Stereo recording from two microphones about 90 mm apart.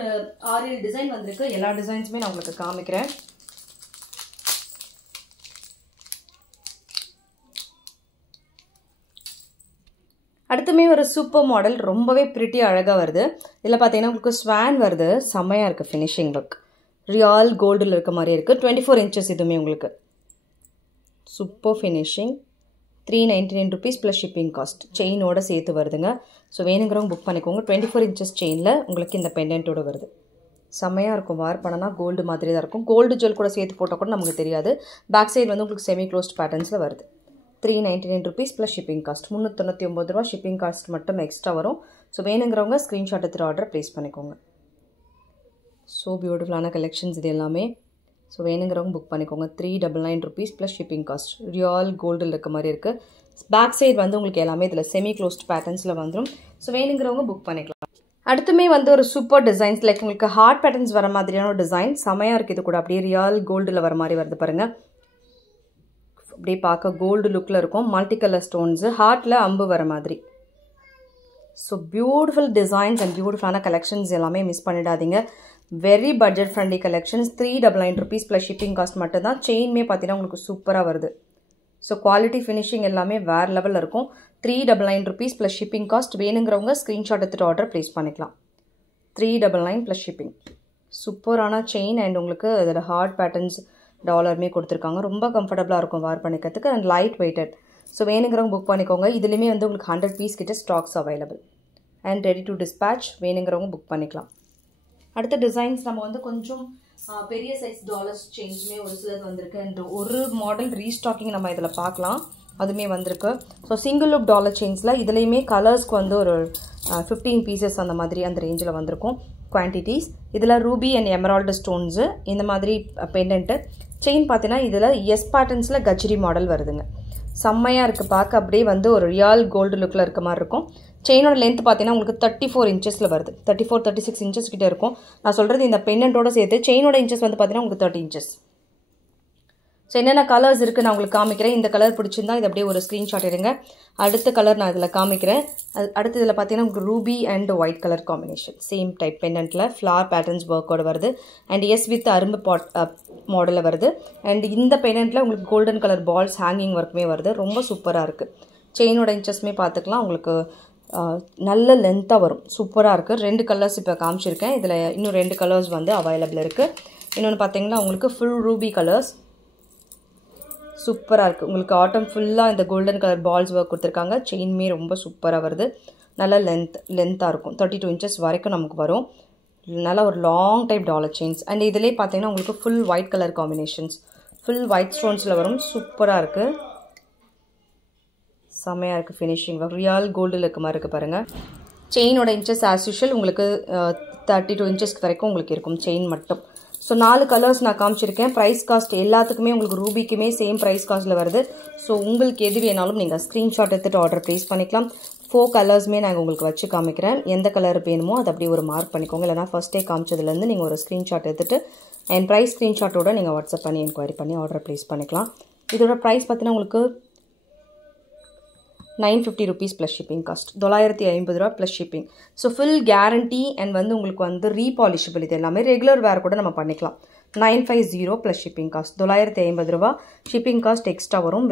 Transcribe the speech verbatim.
ஆறு ஏழு டிசைன் வந்திருக்கு. எல்லா டிசைன்ஸுமே நான் உங்களுக்கு காமிக்கிறேன். அடுத்துமே ஒரு சூப்பர் மாடல், ரொம்பவே பிரிட்டி அழகாக வருது. இதில் பார்த்தீங்கன்னா உங்களுக்கு ஸ்வான் வருது, செம்மையாக இருக்குது. ஃபினிஷிங் லுக் ரியல் கோல்டில் இருக்க மாதிரி இருக்குது. டுவெண்ட்டி ஃபோர் இன்ச்சஸ் இதுவுமே உங்களுக்கு super finishing. Three ninety nine rupees plus shipping cost செயினோட சேர்த்து வருதுங்க. ஸோ வேணுங்கிறவங்க புக் பண்ணிக்கோங்க. டுவெண்ட்டி ஃபோர் இன்ச்சஸ் செயினில் உங்களுக்கு இந்த பெண்டன்ட்டோடு வருது. செம்மையாக இருக்கும். வார் பண்ணனா கோல்டு மாதிரி தான் இருக்கும். கோல்டு ஜுவல் கூட சேர்த்து போட்டால் கூட நமக்கு தெரியாது. பேக் சைடு வந்து உங்களுக்கு செமி க்ளோஸ்ட் பேட்டர்ன்ஸில் வருது. Three ninety nine rupees plus shipping cost. முந்நூற்றி ஒம்பது ரூபா ஷிப்பிங் காஸ்ட் மட்டும் எக்ஸ்ட்ரா வரும். ஸோ வேணுங்கிறவங்க ஸ்க்ரீன்ஷாட் எடுத்துகிட்டு ஆர்டர் ப்ளேஸ் பண்ணிக்கோங்க. ஸோ பியூட்டிஃபுல்லான கலெக்ஷன்ஸ் இது எல்லாமே. ஸோ வேணுங்கிறவங்க புக் பண்ணிக்கோங்க. Three double nine rupees plus shipping cost. Real கோல்டில் இருக்க மாதிரி இருக்குது. பேக் சைடு வந்து உங்களுக்கு எல்லாமே இதில் செமி க்ளோஸ்ட் பேட்டர்ன்ஸில் வந்துடும். ஸோ வேணுங்கிறவங்க புக் பண்ணிக்கலாம். அடுத்துமே வந்து ஒரு சூப்பர் டிசைன்ஸ், லைக் உங்களுக்கு ஹார்ட் பேட்டர்ன்ஸ் வர மாதிரியான ஒரு டிசைன் செமையாக இருக்குது. இது கூட அப்படியே ரியல் கோல்டில் வர மாதிரி வருது பாருங்கள். அப்படியே பார்க்க கோல்டு லுக்கில் இருக்கும். மல்டி கலர் ஸ்டோன்ஸு, ஹார்ட்டில் அம்பு வர மாதிரி. ஸோ பியூட்டிஃபுல் டிசைன்ஸ் அண்ட் பியூட்டிஃபுல்லான கலெக்ஷன்ஸ் எல்லாமே மிஸ் பண்ணிடாதீங்க. Very budget friendly collections. Three double nine rupees plus shipping cost மட்டும் தான். செயின்மே பார்த்தீங்கன்னா உங்களுக்கு சூப்பராக வருது. ஸோ குவாலிட்டி ஃபினிஷிங் எல்லாமே வேறு லெவலில் இருக்கும். Three double nine rupees plus shipping cost. வேணுங்கிறவங்க ஸ்க்ரீன்ஷாட் எடுத்துகிட்டு ஆர்டர் ப்ளேஸ் பண்ணிக்கலாம். Three double nine plus shipping. சூப்பரான செயின் அண்ட் உங்களுக்கு அதில் ஹார்ட் பேட்டர்ன்ஸ் டாலருமே கொடுத்துருக்காங்க. ரொம்ப கம்ஃபர்டபுளாக இருக்கும் வார் பண்ணிக்கிறதுக்கு அண்ட் லைட் வெயிட்டட். ஸோ வேணுங்கிறவங்க புக் பண்ணிக்கோங்க. இதுலேயுமே வந்து உங்களுக்கு ஹண்ட்ரட் பீஸ் கிட்ட stocks available and ready to dispatch. வேணுங்கிறவங்க புக் பண்ணிக்கலாம். அடுத்த டிசைன்ஸ் நம்ம வந்து கொஞ்சம் பெரிய சைஸ் டாலர்ஸ் சேஞ்சுமே ஒரு சிலது வந்திருக்கு. அண்ட் ஒரு மாடல் ரீஸ்டாக்கிங் நம்ம இதில் பார்க்கலாம், அதுவுமே வந்திருக்கு. ஸோ சிங்கிள் லுக் டாலர் சேஞ்சில் இதுலேயுமே கலர்ஸ்க்கு வந்து ஒரு ஃபிஃப்டீன் பீசஸ் அந்த மாதிரி அந்த ரேஞ்சில் வந்திருக்கும் குவான்டிட்டிஸ். இதில் ரூபி அண்ட் எமரால்டு ஸ்டோன்ஸு இந்த மாதிரி பெண்டன்ட்டு. செயின் பார்த்தீங்கன்னா இதில் எஸ் பேட்டர்ன்ஸில் கஜ்ரி மாடல் வருதுங்க. செம்மையாக இருக்குது பார்க்க. அப்படியே வந்து ஒரு ரியல் கோல்டு லுக்கில் இருக்க மாதிரி இருக்கும். செயினோட லென்த் பார்த்தீங்கன்னா உங்களுக்கு தேர்ட்டி ஃபோர் இன்ச்சஸில் வருது. Thirty four thirty six inches கிட்டே இருக்கும். நான் சொல்கிறது இந்த பெண்டன்ட்டோட சேர்த்து செயினோட இன்ச்சஸ் வந்து பார்த்தீங்கன்னா உங்களுக்கு தேர்ட்டி இன்ச்சஸ். ஸோ என்னென்ன கலர்ஸ் இருக்குது நான் உங்களுக்கு காமிக்கிறேன். இந்த கலர் பிடிச்சிருந்தா இது அப்படியே ஒரு ஸ்க்ரீன்ஷாட் எடுங்க. அடுத்த கலர் நான் இதில் காமிக்கிறேன். அது அடுத்து இதில் பார்த்தீங்கன்னா உங்களுக்கு Ruby and white colour combination. Same type பெண்டன்ட்டில் flower patterns ஒர்க்கோடு வருது. அண்ட் எஸ் வித் அரும்பு பாட் மாடலில் வருது. அண்ட் இந்த பெண்டன்ட்டில் உங்களுக்கு கோல்டன் கலர் பால்ஸ் ஹேங்கிங் ஒர்க்குமே வருது. ரொம்ப சூப்பராக இருக்குது. செயினோட இன்ச்சஸ்மே பார்த்துக்கலாம். உங்களுக்கு நல்ல லென்த்தாக வரும். சூப்பராக இருக்குது. ரெண்டு கலர்ஸ் இப்போ காமிச்சிருக்கேன். இதில் இன்னும் ரெண்டு கலர்ஸ் வந்து அவைலபிள் இருக்குது. இன்னொன்று பார்த்தீங்கன்னா உங்களுக்கு ஃபுல் ரூபி கலர்ஸ் சூப்பராக இருக்குது. உங்களுக்கு ஆட்டம் ஃபுல்லாக இந்த கோல்டன் கலர் பால்ஸ் ஒர்க் கொடுத்துருக்காங்க. செயின்மே ரொம்ப சூப்பராக வருது. நல்ல லென்த் லென்த்தாக இருக்கும். தேர்ட்டி டூ இன்ச்சஸ் வரைக்கும் நமக்கு வரும். நல்லா ஒரு long type dollar chains. And இதிலே பார்த்தீங்கன்னா உங்களுக்கு full white colour combinations, full white ஸ்டோன்ஸில் வரும். சூப்பராக இருக்குது. செம்மையாக இருக்குது ஃபினிஷிங். ரியல் கோல்டில் இருக்க மாதிரி இருக்குது பாருங்கள். செயினோட இன்ச்சஸ் ஆஸ் யூஷுவல் உங்களுக்கு தேர்ட்டி டூ இன்ச்சஸ்க்கு வரைக்கும் உங்களுக்கு இருக்கும் செயின் மட்டும். ஸோ நாலு கலர்ஸ் நான் காமிச்சிருக்கேன். ப்ரைஸ் காஸ்ட் எல்லாத்துக்குமே உங்களுக்கு ரூபிக்குமே சேம் ப்ரைஸ் காஸ்ட்டில் வருது. ஸோ உங்களுக்கு எது வேணாலும் நீங்கள் ஸ்க்ரீன்ஷாட் எடுத்துகிட்டு ஆர்டர் ப்ளேஸ் பண்ணிக்கலாம். ஃபோர் கலர்ஸுமே நாங்கள் உங்களுக்கு வச்சு காமிக்கிறேன். எந்த கலர் வேணுமோ அதை அப்படியே ஒரு மார்க் பண்ணிக்கோங்க. இல்லைனா ஃபஸ்ட்டே காமிச்சதுலேருந்து நீங்கள் ஒரு ஸ்க்ரீன்ஷாட் எடுத்துகிட்டு அண்ட் ப்ரைஸ் ஸ்க்ரீன்ஷாட்டோட நீங்கள் வாட்ஸ்அப் பண்ணி என்கொயரி பண்ணி ஆர்டர் ப்ளேஸ் பண்ணிக்கலாம். இதோட ப்ரைஸ் பார்த்தீங்கன்னா உங்களுக்கு nine fifty rupees plus shipping cost. தொள்ளாயிரத்தி ஐம்பது ரூபா plus shipping. So full guarantee and வந்து உங்களுக்கு வந்து ரீபாலிஷபிள். இது எல்லாமே ரெகுலர் வேர் கூட நம்ம பண்ணிக்கலாம். Nine five zero plus shipping cost. தொள்ளாயிரத்தி ஐம்பது ரூபா ஷிப்பிங் காஸ்ட் எக்ஸ்ட்ரா வரும்.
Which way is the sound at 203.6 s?
35° left (ahead or behind).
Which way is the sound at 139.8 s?
15° left (ahead or behind).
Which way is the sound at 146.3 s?
5° right (ahead or behind).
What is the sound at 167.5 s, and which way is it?
Speech, centre (ahead or behind).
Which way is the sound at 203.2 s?
25° left (ahead or behind).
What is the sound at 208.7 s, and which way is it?
Speech, 45° left (ahead or behind).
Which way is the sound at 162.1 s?
25° left (ahead or behind).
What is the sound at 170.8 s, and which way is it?
Speech, 35° left (ahead or behind).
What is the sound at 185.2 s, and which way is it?
Speech, 15° left (ahead or behind).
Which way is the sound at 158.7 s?
15° left (ahead or behind).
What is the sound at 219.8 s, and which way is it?
Speech, 20° left (ahead or behind).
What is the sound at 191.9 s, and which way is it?
A woman's voice, 5° left (ahead or behind).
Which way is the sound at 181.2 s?
5° left (ahead or behind).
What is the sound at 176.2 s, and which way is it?
Speech, 25° left (ahead or behind).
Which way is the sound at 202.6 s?
Centre (ahead or behind).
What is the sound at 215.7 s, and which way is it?
Speech, 25° left (ahead or behind).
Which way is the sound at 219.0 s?
20° right (ahead or behind).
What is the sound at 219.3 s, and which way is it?
Speech, 5° right (ahead or behind).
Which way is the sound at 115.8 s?
20° left (ahead or behind).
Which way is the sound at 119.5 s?
30° left (ahead or behind).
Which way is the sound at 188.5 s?
20° left (ahead or behind).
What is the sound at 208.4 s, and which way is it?
Speech, 30° left (ahead or behind).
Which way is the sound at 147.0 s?
15° left (ahead or behind).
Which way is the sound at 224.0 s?
25° left (ahead or behind).